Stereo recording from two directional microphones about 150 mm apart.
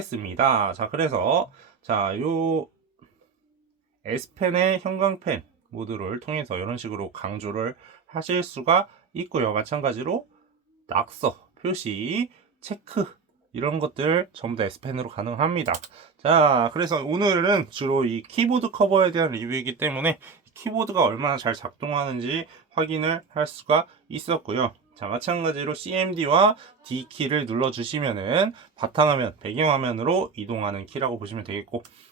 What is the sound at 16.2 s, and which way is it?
Speech, 40° right (ahead or behind).